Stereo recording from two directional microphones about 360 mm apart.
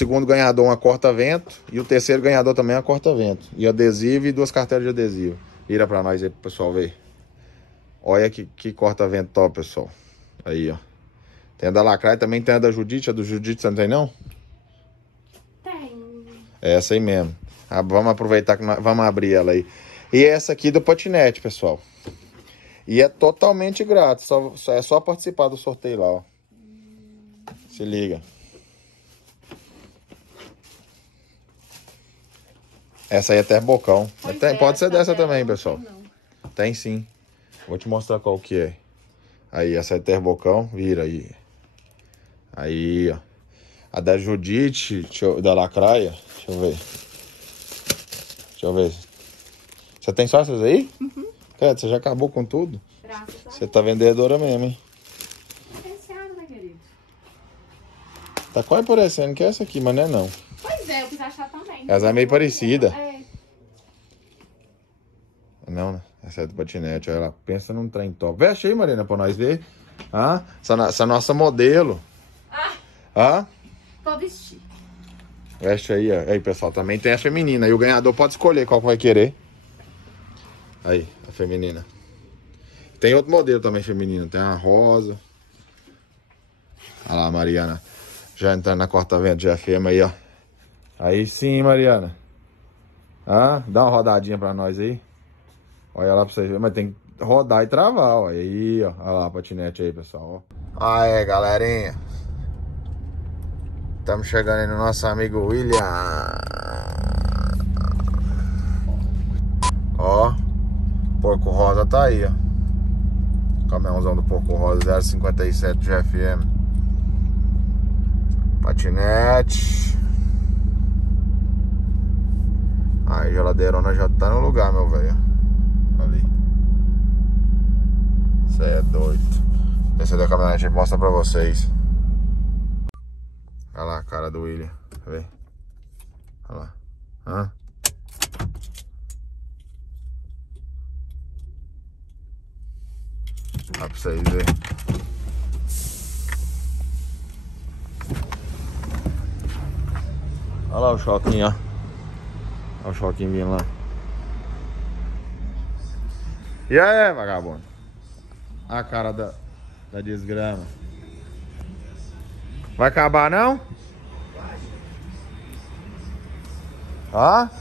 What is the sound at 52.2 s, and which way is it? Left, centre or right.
Speech, centre.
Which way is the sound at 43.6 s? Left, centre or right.
Centre.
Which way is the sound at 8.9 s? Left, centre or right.
Left.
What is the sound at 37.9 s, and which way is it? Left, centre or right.
Speech, centre.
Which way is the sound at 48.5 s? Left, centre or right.
Centre.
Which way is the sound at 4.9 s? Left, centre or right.
Left.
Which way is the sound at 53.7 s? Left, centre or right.
Centre.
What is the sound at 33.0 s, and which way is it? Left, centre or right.
Speech, centre.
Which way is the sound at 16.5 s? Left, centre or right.
Centre.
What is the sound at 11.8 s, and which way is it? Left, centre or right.
Speech, centre.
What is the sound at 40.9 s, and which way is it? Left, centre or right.
Speech, centre.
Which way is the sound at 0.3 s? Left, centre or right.
Centre.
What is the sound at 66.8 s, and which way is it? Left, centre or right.
Speech, centre.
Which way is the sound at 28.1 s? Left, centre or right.
Centre.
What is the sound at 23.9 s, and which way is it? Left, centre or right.
Speech, centre.